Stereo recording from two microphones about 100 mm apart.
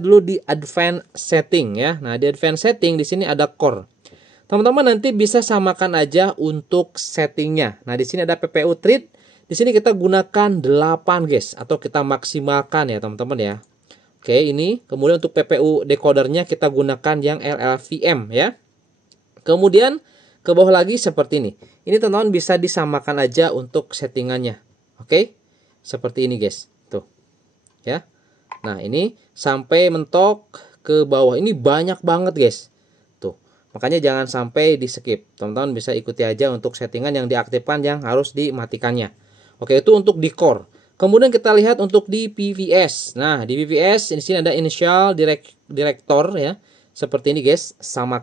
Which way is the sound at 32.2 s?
40° right (ahead or behind).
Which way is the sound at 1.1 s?
50° right (ahead or behind).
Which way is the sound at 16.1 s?
60° right (ahead or behind).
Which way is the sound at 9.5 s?
50° right (ahead or behind).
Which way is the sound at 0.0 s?
30° right (ahead or behind).